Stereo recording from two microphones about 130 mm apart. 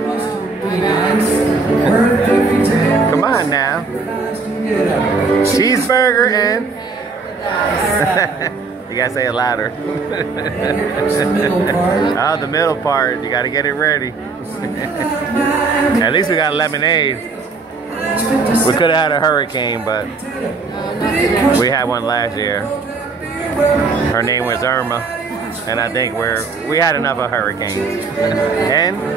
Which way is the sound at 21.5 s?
30° left (ahead or behind).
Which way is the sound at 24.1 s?
25° left (ahead or behind).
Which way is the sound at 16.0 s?
35° left (ahead or behind).